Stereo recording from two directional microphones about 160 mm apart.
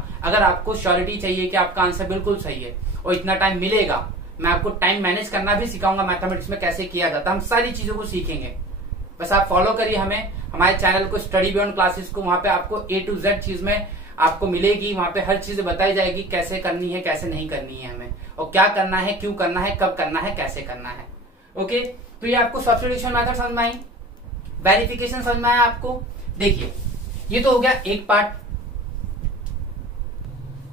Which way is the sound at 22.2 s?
15° right (ahead or behind).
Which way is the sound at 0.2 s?
15° right (ahead or behind).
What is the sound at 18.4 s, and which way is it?
Speech, 15° right (ahead or behind).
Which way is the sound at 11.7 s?
15° right (ahead or behind).